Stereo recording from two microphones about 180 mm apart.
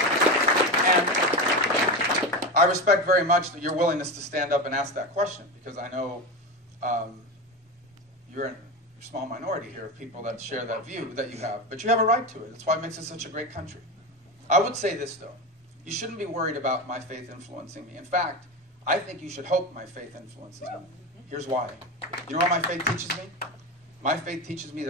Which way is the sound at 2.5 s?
45° right (ahead or behind).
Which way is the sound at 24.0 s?
40° right (ahead or behind).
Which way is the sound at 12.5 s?
40° right (ahead or behind).